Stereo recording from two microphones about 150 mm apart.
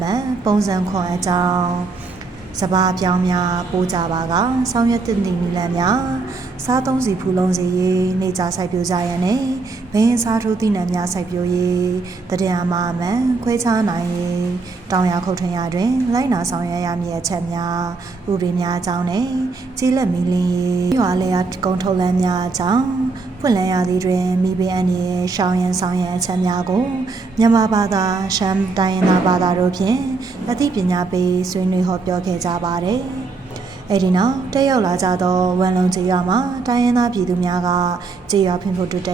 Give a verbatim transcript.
မန်ပုံစံခွန်အကြောင်းစဘာပြောင်းများပိုးကြပါကဆောင်ရွက်တဲ့နေနည်းလမ်းများစားသုံးစီဖူလုံးစီရေးနေကြစိုက်ပျိုးကြရနဲ့ဘင်းစားထိုးသီးနှံများစိုက်ပျိုးရေးတည်အမှားမှန်ခွဲခြားနိုင်ရေးတောင်ရခုတ်ထွန်းရတွင်လိုက်နာဆောင်ရွက်ရမည်အချက်များဥပဒေများအကြောင်းနဲ့ကြီးလက်မီလင်းရေးရွာလေယာကုန်းထုတ်လမ်းများအကြောင်းဖွင့်လန်းရသည်တွင်မိဘအန်ရဲ့ရှောင်းရန်ဆောင်ရန်အချက်များကိုမြန်မာဘာသာရှမ်းတိုင်းရင်းသားဘာသာတို့ဖြင့်အသိပညာပေးဆွေးနွေးဟောပြောခဲ့ကြပါတယ်။အဲဒီနောက်တက်ရောက်လာကြသောဝန်လုံကျေးရွာမှာတိုင်းရင်းသားပြည်သူများကကျေးရွာဖွံ့ဖြိုးတိုးတက်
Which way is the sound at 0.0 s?
25° right (ahead or behind).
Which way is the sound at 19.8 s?
20° right (ahead or behind).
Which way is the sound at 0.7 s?
25° right (ahead or behind).